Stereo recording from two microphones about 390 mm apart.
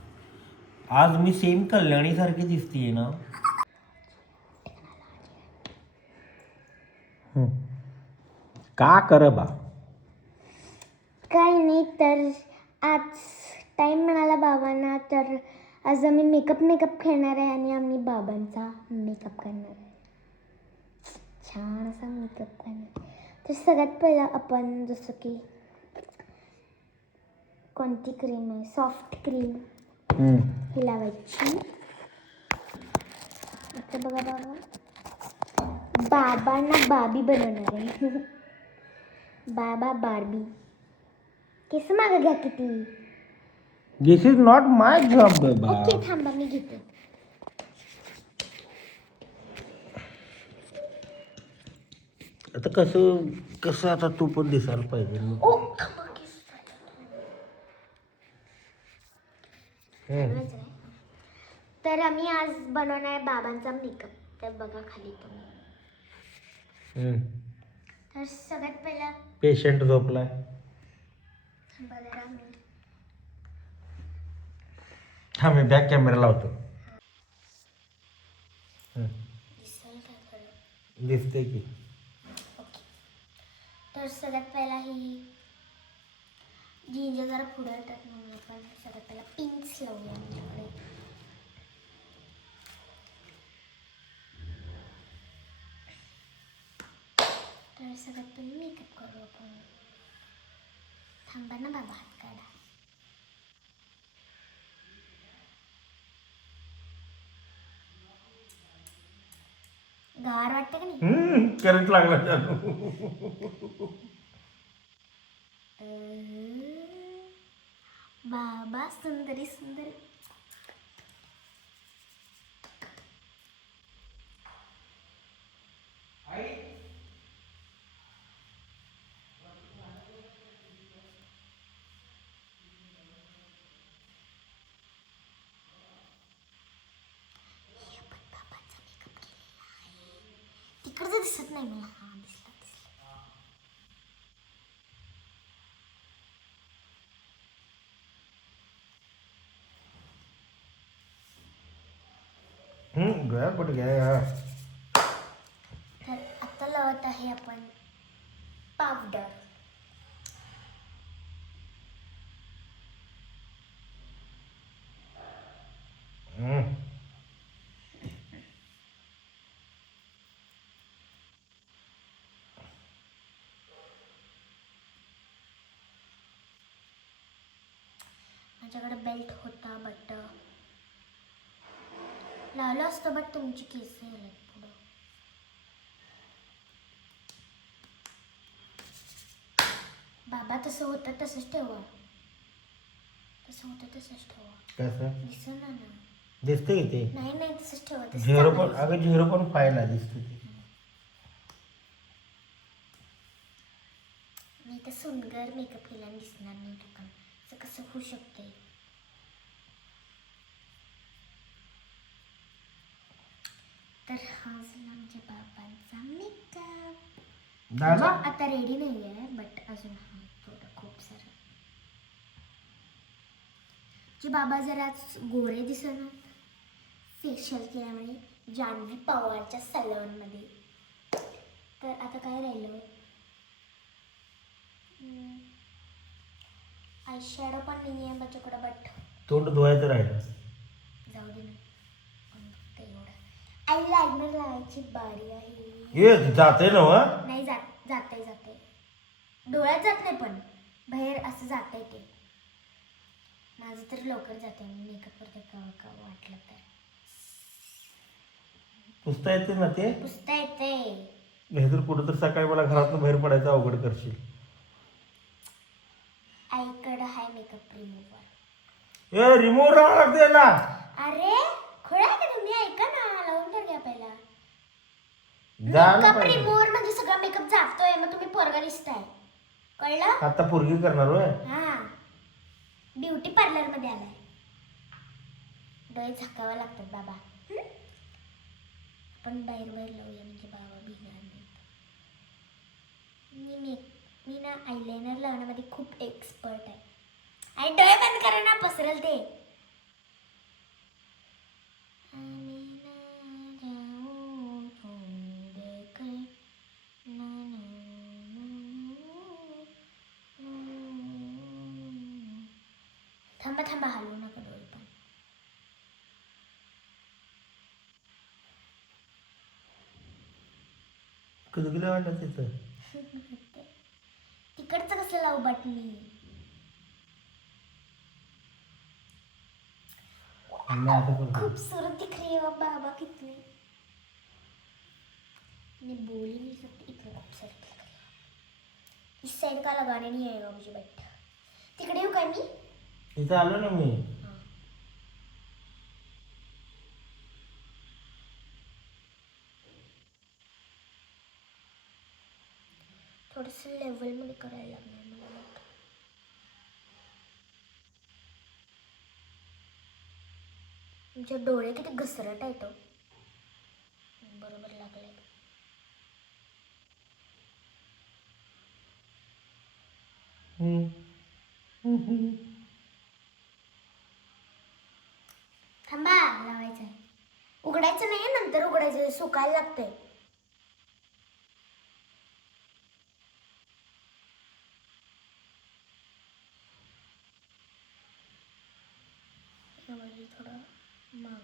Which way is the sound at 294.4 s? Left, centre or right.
Centre.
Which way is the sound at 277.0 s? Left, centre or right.
Centre.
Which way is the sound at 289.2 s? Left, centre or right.
Centre.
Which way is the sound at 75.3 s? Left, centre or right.
Centre.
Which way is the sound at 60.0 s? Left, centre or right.
Centre.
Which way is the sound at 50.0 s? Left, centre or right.
Centre.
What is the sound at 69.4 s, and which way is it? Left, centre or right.
Speech, centre.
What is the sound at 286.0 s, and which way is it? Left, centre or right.
A woman's voice, centre.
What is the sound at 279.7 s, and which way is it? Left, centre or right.
A woman's voice, centre.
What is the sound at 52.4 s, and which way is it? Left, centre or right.
Speech, centre.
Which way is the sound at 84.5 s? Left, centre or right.
Centre.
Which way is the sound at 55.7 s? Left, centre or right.
Centre.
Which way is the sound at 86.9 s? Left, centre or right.
Centre.